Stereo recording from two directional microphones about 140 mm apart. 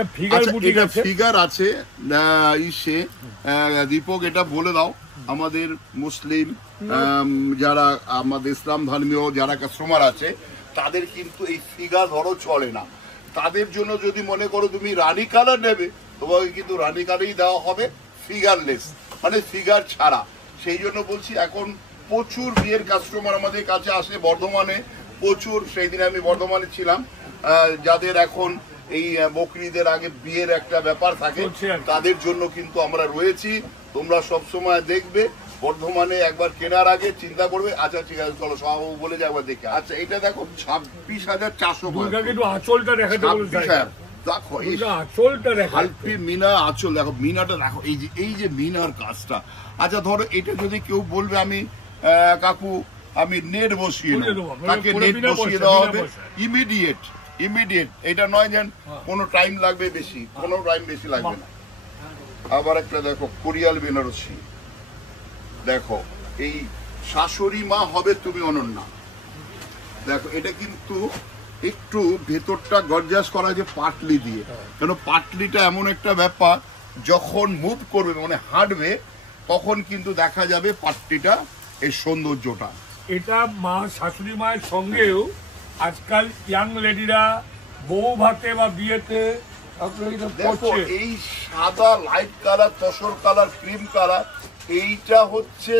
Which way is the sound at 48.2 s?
90° left.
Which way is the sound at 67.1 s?
25° left (ahead or behind).